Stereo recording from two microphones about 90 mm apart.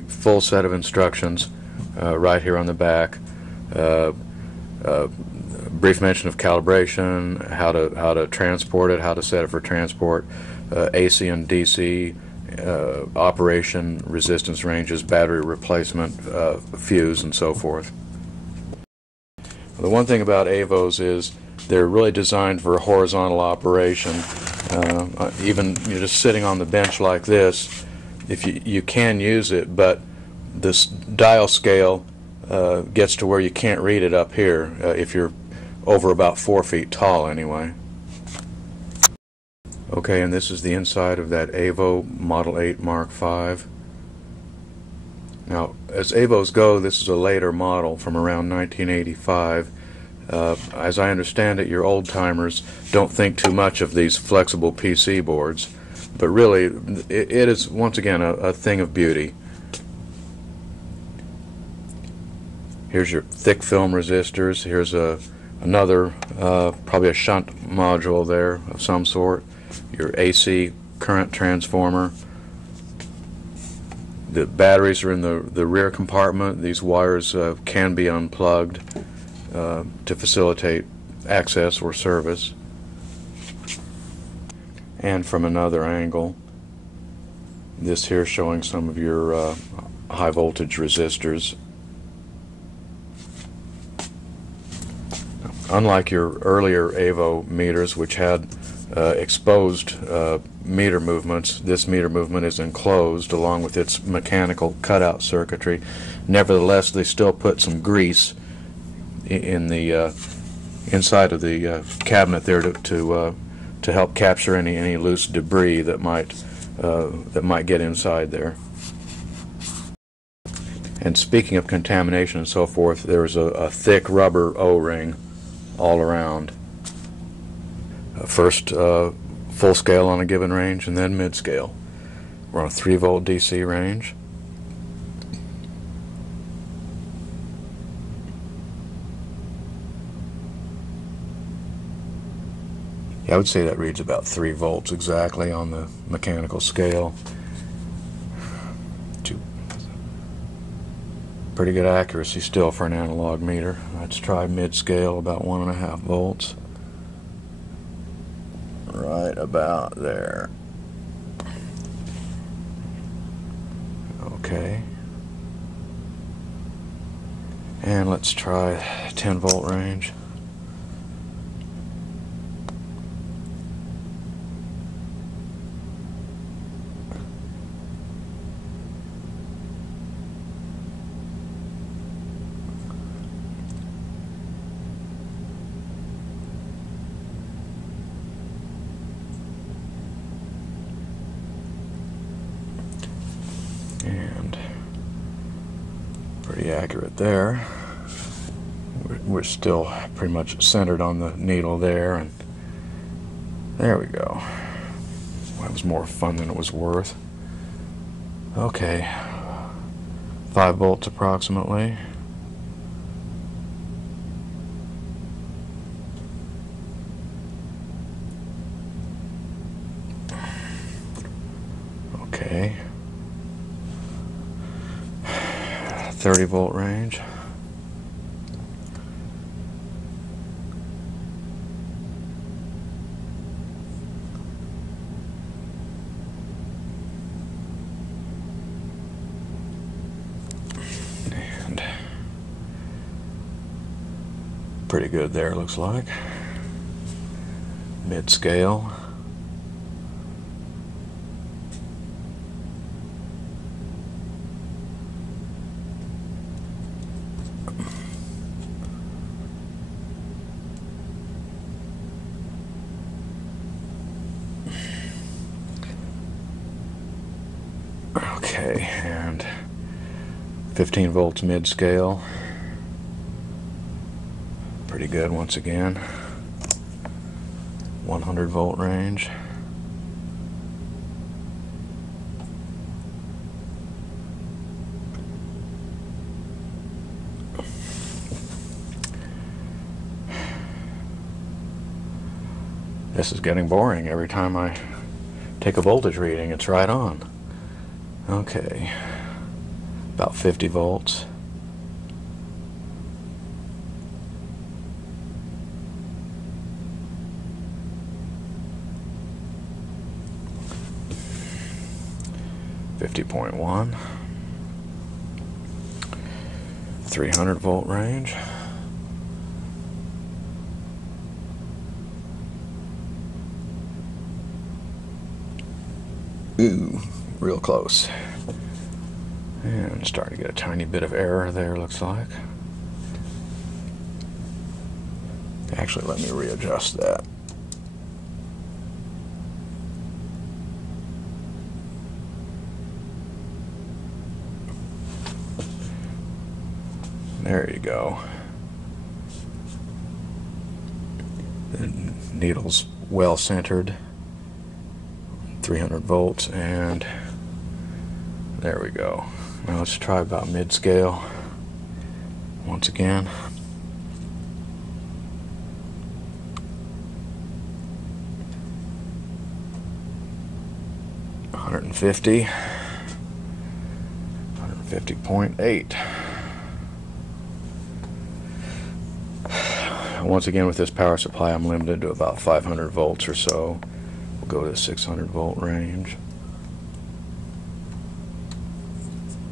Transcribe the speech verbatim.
full set of instructions uh, right here on the back. Uh, uh, brief mention of calibration, how to how to transport it, how to set it for transport, uh, A C and D C uh, operation, resistance ranges, battery replacement, uh, fuse, and so forth. The one thing about A V Os is they're really designed for horizontal operation. Uh, even you're just sitting on the bench like this, if you you can use it, but this dial scale uh, gets to where you can't read it up here uh, if you're over about four feet tall anyway. Okay, and this is the inside of that A V O Model eight Mark five. Now, as A V Os go, this is a later model from around nineteen eighty-five. Uh, as I understand it, your old-timers don't think too much of these flexible P C boards, but really, it, it is, once again, a, a thing of beauty. Here's your thick film resistors. Here's a another, uh, probably a shunt module there of some sort. Your A C current transformer. The batteries are in the, the rear compartment. These wires uh, can be unplugged uh, to facilitate access or service. And from another angle, this here showing some of your uh, high voltage resistors. Unlike your earlier A V O meters, which had uh, exposed uh, meter movements, this meter movement is enclosed along with its mechanical cutout circuitry. Nevertheless, they still put some grease in the uh, inside of the uh, cabinet there to to, uh, to help capture any any loose debris that might uh, that might get inside there. And speaking of contamination and so forth, there's a, a thick rubber O-ring all around. Uh, first uh, full scale on a given range, and then mid scale. We're on a three volt D C range. Yeah, I would say that reads about three volts exactly on the mechanical scale. Pretty good accuracy still for an analog meter. Let's try mid-scale, about one and a half volts. Right about there. Okay. And let's try ten volt range. Pretty accurate there. We're still pretty much centered on the needle there, and There we go. Well, that was more fun than it was worth. Okay. Five volts approximately. Okay. thirty volt range. And pretty good there, looks like. Mid scale. Okay, and fifteen volts mid scale. Pretty good once again. one hundred volt range. This is getting boring. Every time I take a voltage reading, it's right on. Okay, about fifty volts. fifty point one. three hundred volt range. Ooh, real close. And starting to get a tiny bit of error there, looks like. Actually, let me readjust that. There you go. The needle's well centered. three hundred volts, and there we go. Now let's try about mid scale once again. one hundred fifty. one hundred fifty point eight. Once again, with this power supply, I'm limited to about five hundred volts or so. We'll go to the six hundred volt range.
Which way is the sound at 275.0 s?
15° right (ahead or behind).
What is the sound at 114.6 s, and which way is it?
Speech, 20° left (ahead or behind).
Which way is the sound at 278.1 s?
10° left (ahead or behind).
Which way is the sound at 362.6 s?
5° left (ahead or behind).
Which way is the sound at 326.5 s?
Centre (ahead or behind).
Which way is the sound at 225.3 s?
5° left (ahead or behind).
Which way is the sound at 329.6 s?
5° right (ahead or behind).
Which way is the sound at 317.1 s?
5° left (ahead or behind).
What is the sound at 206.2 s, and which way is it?
Speech, 10° left (ahead or behind).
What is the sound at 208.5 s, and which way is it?
Speech, 10° left (ahead or behind).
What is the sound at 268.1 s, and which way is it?
Whispering, centre (ahead or behind).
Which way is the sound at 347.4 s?
5° right (ahead or behind).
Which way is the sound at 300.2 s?
15° left (ahead or behind).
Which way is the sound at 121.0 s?
15° right (ahead or behind).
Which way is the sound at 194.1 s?
5° right (ahead or behind).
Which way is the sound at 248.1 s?
15° left (ahead or behind).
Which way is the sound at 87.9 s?
5° right (ahead or behind).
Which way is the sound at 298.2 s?
10° left (ahead or behind).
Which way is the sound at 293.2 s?
Centre (ahead or behind).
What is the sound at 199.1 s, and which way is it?
Speech, 10° right (ahead or behind).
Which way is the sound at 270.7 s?
10° right (ahead or behind).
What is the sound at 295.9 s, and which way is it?
Speech, 15° left (ahead or behind).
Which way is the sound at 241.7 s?
5° right (ahead or behind).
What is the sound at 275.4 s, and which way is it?
Speech, 5° left (ahead or behind).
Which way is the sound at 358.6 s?
5° right (ahead or behind).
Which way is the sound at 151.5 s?
5° right (ahead or behind).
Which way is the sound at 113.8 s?
20° left (ahead or behind).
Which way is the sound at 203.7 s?
5° right (ahead or behind).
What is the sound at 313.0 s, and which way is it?
Speech, centre (ahead or behind).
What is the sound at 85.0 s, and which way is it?
Speech, centre (ahead or behind).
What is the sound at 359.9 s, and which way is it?
Speech, 10° left (ahead or behind).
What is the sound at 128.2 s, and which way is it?
Speech, 20° left (ahead or behind).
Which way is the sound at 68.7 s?
10° left (ahead or behind).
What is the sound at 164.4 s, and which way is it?
Speech, 10° right (ahead or behind).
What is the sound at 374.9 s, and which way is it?
Speech, 10° right (ahead or behind).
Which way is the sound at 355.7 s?
5° left (ahead or behind).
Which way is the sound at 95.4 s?
5° left (ahead or behind).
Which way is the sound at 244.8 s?
5° right (ahead or behind).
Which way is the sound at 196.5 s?
5° right (ahead or behind).